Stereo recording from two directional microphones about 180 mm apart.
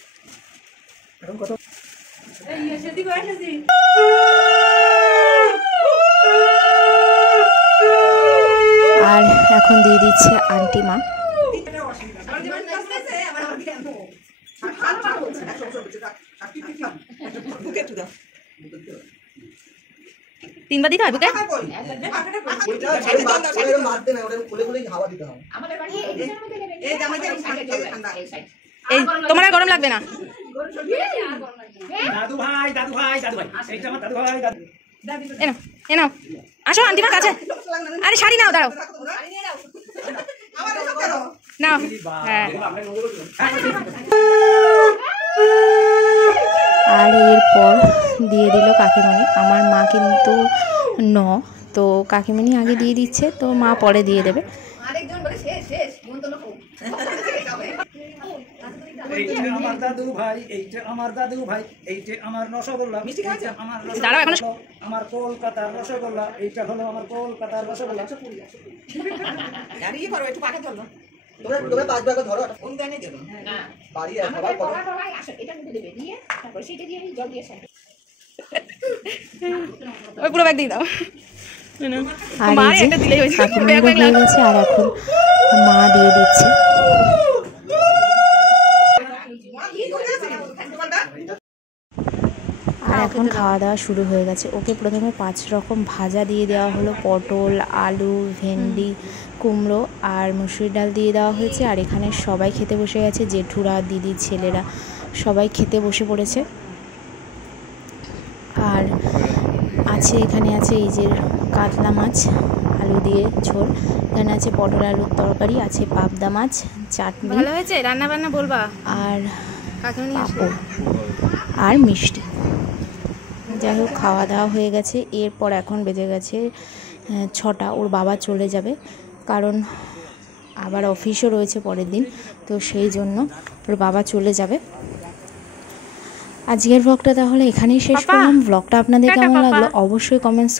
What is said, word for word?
এখন কত এই এসেছি গো এসেছি আর এখন দিয়ে দিচ্ছে আন্টি মা তিনবার দিতে হয় বুকে এই তোমার আর গরম লাগবে না দাদু ভাই দাদু ভাই দাদু ভাই এইটা আমার দাদু ভাই দাদু এনো এনো আসো আন্টি মা কাছে আরে শাড়ি নাও দাও শাড়ি নিয়ে নাও আমার এসব করো নাও হ্যাঁ আর এরপর দিয়ে দিল কাকিমণি আমার মা কিন্তু ন তো কাকিমণি আগে দিয়ে দিচ্ছে তো মা পরে দিয়ে দেবে আরেকজন বলে শেষ শেষ নিমন্ত্রণ হোক এইটা আমার দাদু ভাই এইটা আমার দাদু ভাই এইটা আমার রসগোল্লা মিষ্টি খাচ্ছে আমার রসগোল্লা আমার কলকাতার রসগোল্লা এইটা হলো আমার কলকাতার রসগোল্লা জানি কি করো একটু পাকা ধরো তোমরা তোমরা পাঁচ ভাগ ধরো কোন গানে দেব না বাড়ি আছে সবাই কত সবাই আসো এটা মধ্যে দেবে দিয়ে তারপর সেটা দিয়ে জল দিয়ে সাইড ওই পুরো ব্যাগ দিয়ে দাও না মা এটা দিলেই হইছে ব্যাগ ব্যাগ লাগছে আর এখন মা দিয়ে দিচ্ছে আর এখন খাওয়া দাওয়া শুরু হয়ে গেছে ওকে প্রথমে পাঁচ রকম ভাজা দিয়ে দেওয়া হলো পটল আলু ভেন্ডি কুমড়ো আর মুসুরি ডাল দিয়ে দেওয়া হয়েছে আর এখানে সবাই খেতে বসে গেছে জেঠুরা দিদি ছেলেরা সবাই খেতে বসে পড়েছে আর আছে এখানে আছে এই যে কাতলা মাছ আলু দিয়ে ঝোল এখানে আছে পটল আলুর তরকারি আছে পাবদা মাছ চাটনি ভালো হয়েছে রান্না বান্না বলবা আর পাঁপড় আর মিষ্টি যাই হোক খাওয়া দাওয়া হয়ে গেছে এরপর এখন বেজে গেছে ছটা ওর বাবা চলে যাবে কারণ আবার অফিসও রয়েছে পরের দিন তো সেই জন্য ওর বাবা চলে যাবে আজকের ব্লগটা তাহলে এখানেই শেষ করলাম ব্লগটা আপনাদের কেমন লাগলো অবশ্যই কমেন্টস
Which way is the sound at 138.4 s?
40° left (ahead or behind).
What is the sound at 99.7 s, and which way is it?
Speech, 35° left (ahead or behind).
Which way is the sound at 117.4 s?
10° right (ahead or behind).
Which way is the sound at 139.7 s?
40° left (ahead or behind).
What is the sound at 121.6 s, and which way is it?
Speech, 40° left (ahead or behind).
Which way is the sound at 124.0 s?
35° left (ahead or behind).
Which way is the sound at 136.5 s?
35° left (ahead or behind).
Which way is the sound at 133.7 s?
40° left (ahead or behind).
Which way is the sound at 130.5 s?
35° left (ahead or behind).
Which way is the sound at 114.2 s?
35° left (ahead or behind).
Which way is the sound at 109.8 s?
40° left (ahead or behind).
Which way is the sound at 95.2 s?
35° left (ahead or behind).